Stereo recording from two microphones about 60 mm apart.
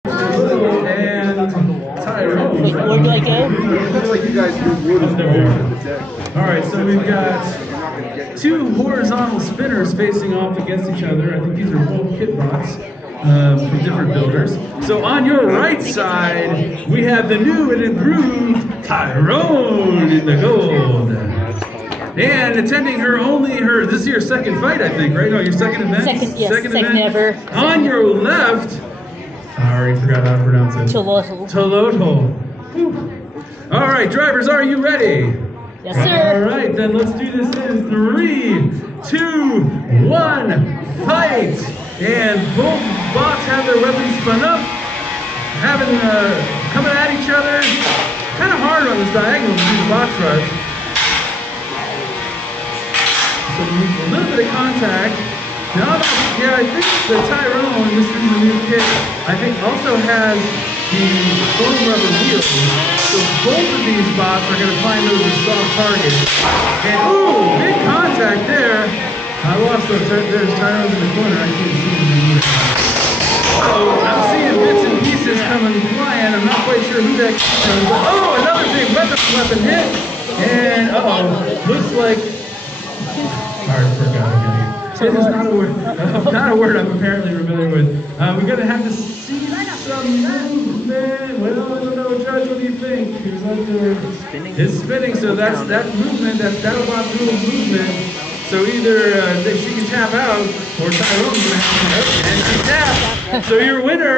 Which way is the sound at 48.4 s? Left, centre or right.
Centre.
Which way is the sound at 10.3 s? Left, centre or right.
Right.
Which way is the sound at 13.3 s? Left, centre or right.
Right.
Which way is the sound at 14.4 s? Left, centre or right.
Centre.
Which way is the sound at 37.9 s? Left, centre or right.
Right.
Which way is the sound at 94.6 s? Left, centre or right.
Right.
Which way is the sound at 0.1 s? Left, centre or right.
Right.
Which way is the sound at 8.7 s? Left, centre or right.
Centre.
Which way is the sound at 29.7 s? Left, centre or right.
Centre.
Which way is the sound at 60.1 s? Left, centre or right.
Centre.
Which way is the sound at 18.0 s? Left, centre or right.
Right.